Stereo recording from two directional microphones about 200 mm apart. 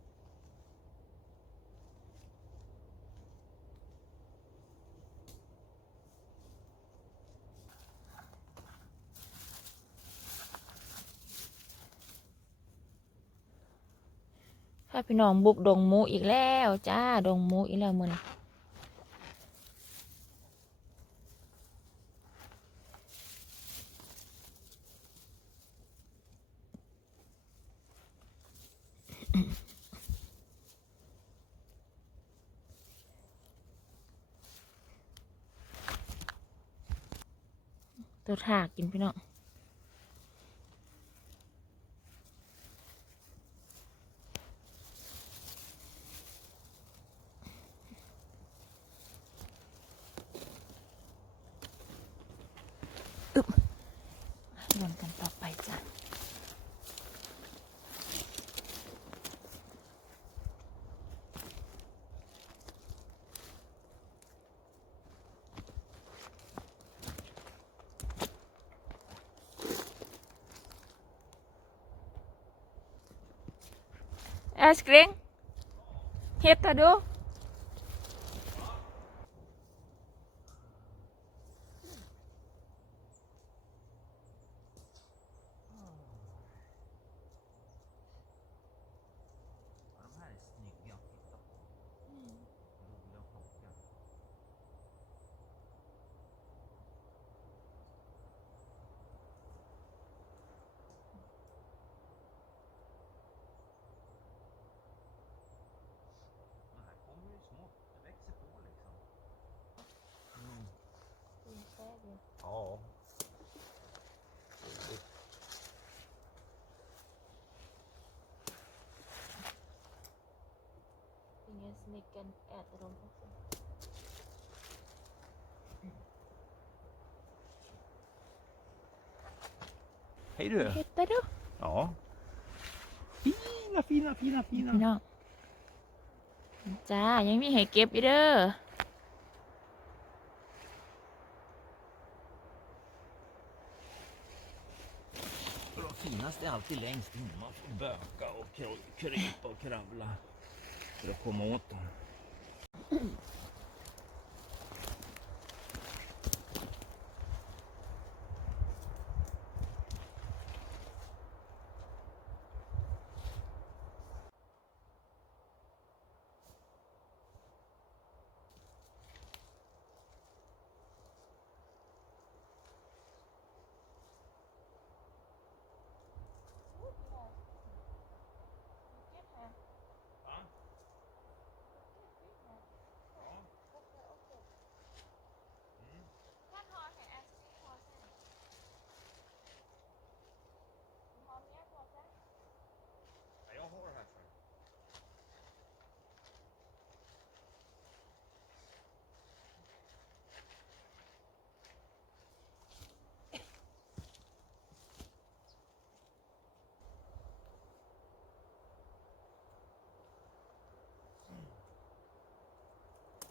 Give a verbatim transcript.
ค่ะพี่น้องบุกดงหมูอีกแล้วจ้าดงหมูอีกแล้วมื้อนี้ตัวถากกินพี่น้องอึบลองกันต่อไปจ้ะEskring, hittar du? Ja. Ingen snicken äter dem också. Hej du. Hittar du? Ja. Fina, fina, fina, fina. Fina. จ้ายังมีให้เก็บอยู่เด้อDet är alltid längst in. Man får böka och krypa och kravla för att komma åt dem.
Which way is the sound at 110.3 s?
20° left (ahead or behind).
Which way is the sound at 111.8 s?
20° left (ahead or behind).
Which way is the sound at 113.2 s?
Centre (ahead or behind).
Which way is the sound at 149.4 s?
40° right (ahead or behind).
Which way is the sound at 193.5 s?
45° left (ahead or behind).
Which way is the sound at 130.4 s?
5° right (ahead or behind).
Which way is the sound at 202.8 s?
5° right (ahead or behind).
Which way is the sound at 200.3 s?
45° left (ahead or behind).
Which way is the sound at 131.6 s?
5° right (ahead or behind).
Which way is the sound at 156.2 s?
20° left (ahead or behind).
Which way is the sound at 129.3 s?
15° left (ahead or behind).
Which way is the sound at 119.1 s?
10° left (ahead or behind).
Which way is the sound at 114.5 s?
20° left (ahead or behind).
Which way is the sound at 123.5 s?
Centre (ahead or behind).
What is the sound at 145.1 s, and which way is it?
Speech, 30° right (ahead or behind).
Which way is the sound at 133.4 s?
30° right (ahead or behind).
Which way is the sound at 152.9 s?
20° right (ahead or behind).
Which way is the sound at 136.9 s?
5° left (ahead or behind).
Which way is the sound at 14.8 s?
5° left (ahead or behind).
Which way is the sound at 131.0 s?
5° left (ahead or behind).